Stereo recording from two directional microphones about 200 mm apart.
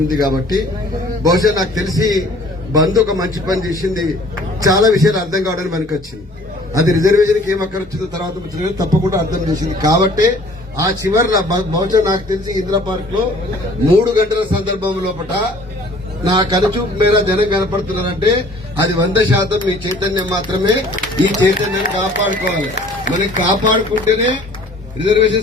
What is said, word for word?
ఉంది కాబట్టి బహుశా నాకు తెలిసి బంద్ ఒక మంచి పని చేసింది. చాలా విషయాలు అర్థం కావడానికి మనకు వచ్చింది. అది రిజర్వేషన్కి ఏం అక్కడ వచ్చిందో తర్వాత వచ్చిన తప్పకుండా అర్థం చేసింది. కాబట్టి ఆ చివరిలో బహుశా నాకు తెలిసి ఇందిరా పార్క్ లో మూడు గంటల సందర్భం లోపల నా కనుచూపు మేర జనం కనపడుతున్నారంటే అది వంద శాతం మీ చైతన్యం మాత్రమే. ఈ చైతన్యాన్ని కాపాడుకోవాలి. మనకి కాపాడుకుంటేనే రిజర్వేషన్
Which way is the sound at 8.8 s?
15° right (ahead or behind).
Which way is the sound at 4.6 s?
15° right (ahead or behind).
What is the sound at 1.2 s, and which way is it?
A man's voice, 15° right (ahead or behind).